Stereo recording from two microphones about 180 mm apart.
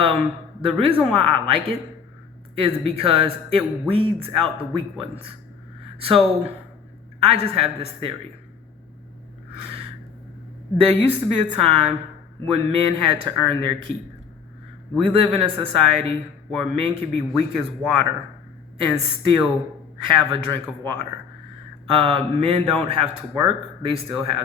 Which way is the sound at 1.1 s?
30° right (ahead or behind).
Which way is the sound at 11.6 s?
35° right (ahead or behind).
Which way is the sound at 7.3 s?
30° right (ahead or behind).